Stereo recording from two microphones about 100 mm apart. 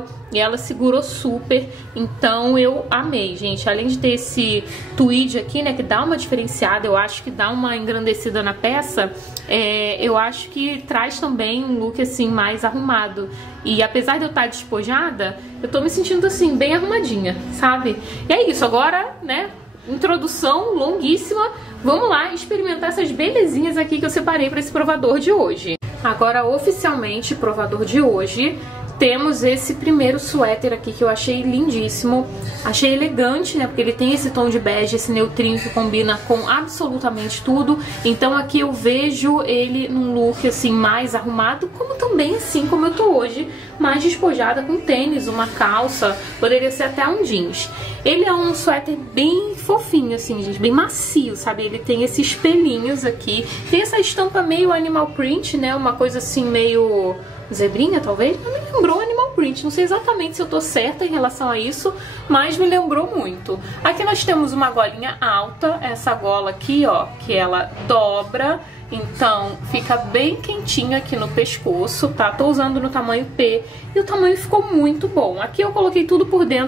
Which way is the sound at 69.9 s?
35° right (ahead or behind).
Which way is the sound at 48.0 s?
30° right (ahead or behind).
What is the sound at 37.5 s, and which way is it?
Speech, 30° right (ahead or behind).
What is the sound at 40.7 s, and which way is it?
A woman's voice, 40° right (ahead or behind).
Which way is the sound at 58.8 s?
65° right (ahead or behind).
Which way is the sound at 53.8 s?
25° right (ahead or behind).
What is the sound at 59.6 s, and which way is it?
A woman's voice, 50° right (ahead or behind).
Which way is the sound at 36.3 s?
30° right (ahead or behind).